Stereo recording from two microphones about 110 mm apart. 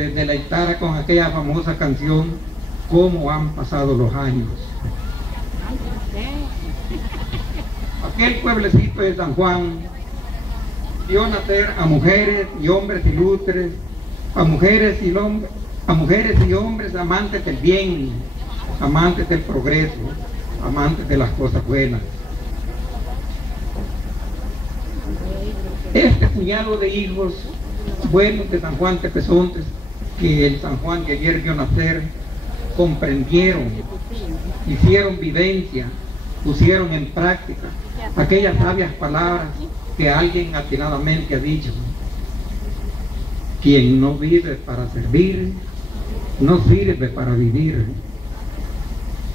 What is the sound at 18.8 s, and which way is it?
Speech, 45° right (ahead or behind).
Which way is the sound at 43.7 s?
45° right (ahead or behind).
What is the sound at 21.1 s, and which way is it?
Speech, 50° right (ahead or behind).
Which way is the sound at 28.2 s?
45° right (ahead or behind).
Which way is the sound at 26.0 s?
50° right (ahead or behind).